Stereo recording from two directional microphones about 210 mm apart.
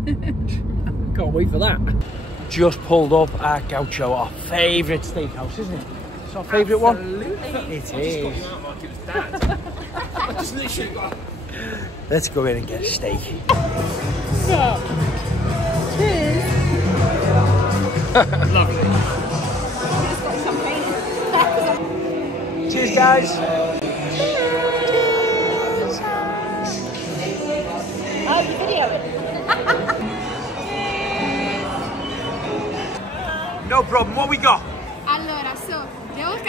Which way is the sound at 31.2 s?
Centre (ahead or behind).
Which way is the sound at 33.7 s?
10° left (ahead or behind).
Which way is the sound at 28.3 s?
30° right (ahead or behind).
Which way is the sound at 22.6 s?
15° left (ahead or behind).